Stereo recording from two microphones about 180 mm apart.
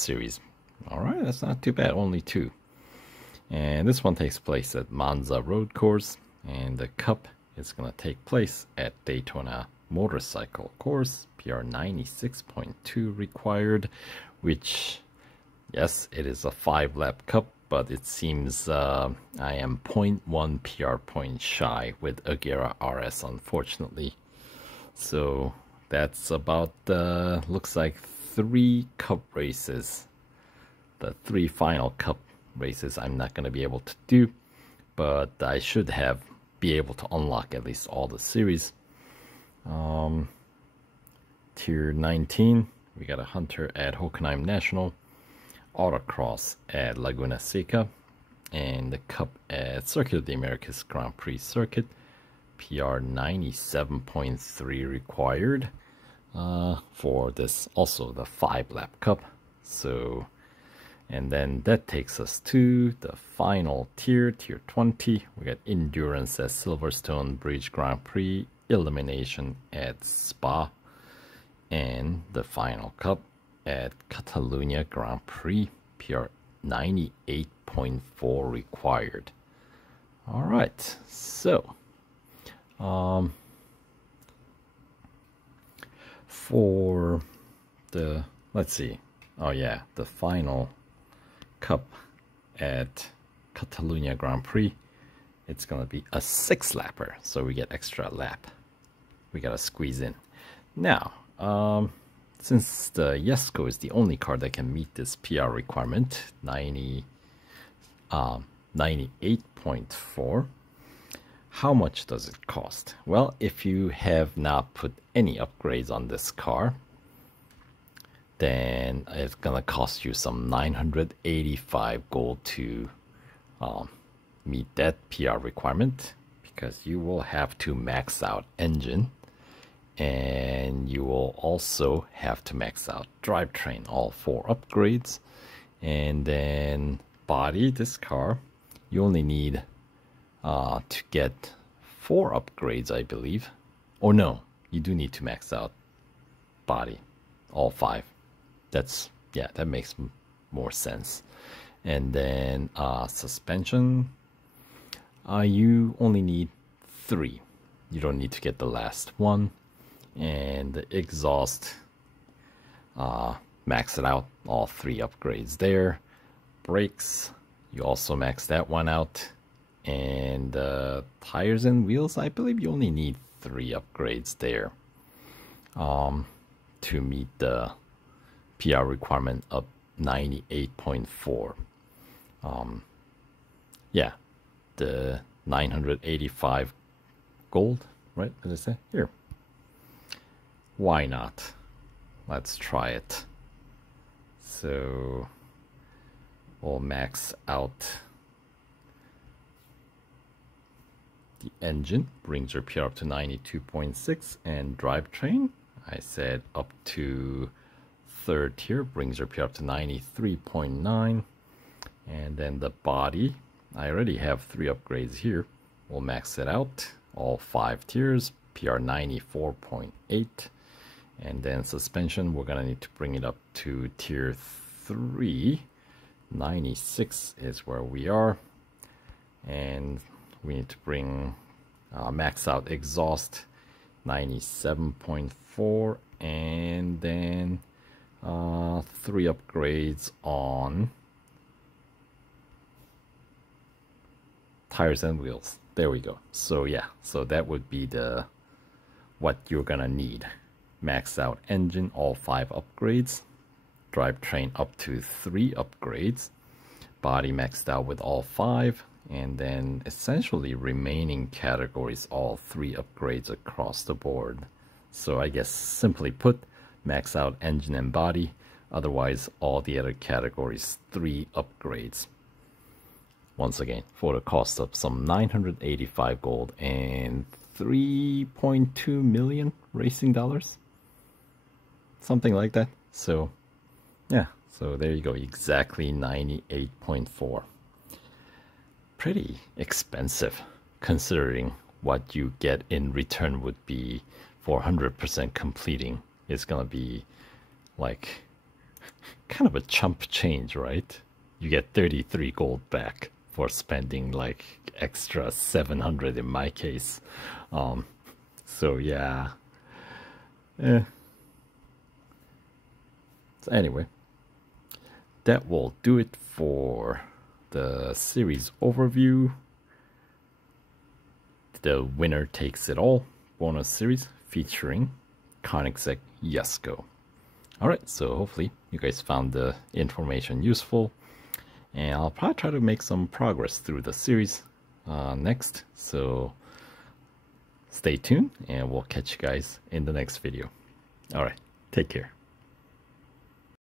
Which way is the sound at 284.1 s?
10° right (ahead or behind).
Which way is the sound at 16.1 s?
5° right (ahead or behind).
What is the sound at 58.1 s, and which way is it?
Speech, 5° right (ahead or behind).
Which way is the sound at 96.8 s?
5° left (ahead or behind).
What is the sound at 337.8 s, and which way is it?
Speech, 5° right (ahead or behind).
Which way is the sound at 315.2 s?
5° right (ahead or behind).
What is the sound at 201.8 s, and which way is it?
Speech, centre (ahead or behind).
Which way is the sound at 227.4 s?
5° right (ahead or behind).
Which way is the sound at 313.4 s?
20° right (ahead or behind).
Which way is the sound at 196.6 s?
10° right (ahead or behind).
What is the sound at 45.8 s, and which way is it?
Speech, 5° right (ahead or behind).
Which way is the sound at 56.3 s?
25° right (ahead or behind).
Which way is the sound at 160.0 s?
5° right (ahead or behind).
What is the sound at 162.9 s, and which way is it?
Speech, 5° right (ahead or behind).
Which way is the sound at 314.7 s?
20° right (ahead or behind).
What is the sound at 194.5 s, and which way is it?
Speech, 10° right (ahead or behind).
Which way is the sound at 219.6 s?
20° right (ahead or behind).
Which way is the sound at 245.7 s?
20° right (ahead or behind).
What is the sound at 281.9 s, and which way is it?
Speech, 5° left (ahead or behind).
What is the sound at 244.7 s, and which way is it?
Speech, 10° right (ahead or behind).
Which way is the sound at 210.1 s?
20° right (ahead or behind).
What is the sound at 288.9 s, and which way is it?
Speech, centre (ahead or behind).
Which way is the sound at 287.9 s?
25° right (ahead or behind).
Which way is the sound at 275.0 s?
10° left (ahead or behind).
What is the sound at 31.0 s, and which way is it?
Speech, 5° right (ahead or behind).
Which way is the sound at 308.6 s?
5° right (ahead or behind).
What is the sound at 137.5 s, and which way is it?
Speech, 5° right (ahead or behind).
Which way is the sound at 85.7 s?
Centre (ahead or behind).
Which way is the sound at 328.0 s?
Centre (ahead or behind).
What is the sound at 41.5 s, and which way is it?
Speech, 10° right (ahead or behind).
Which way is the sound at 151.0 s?
15° left (ahead or behind).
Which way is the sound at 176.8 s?
10° left (ahead or behind).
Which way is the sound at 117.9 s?
Centre (ahead or behind).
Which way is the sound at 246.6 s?
10° right (ahead or behind).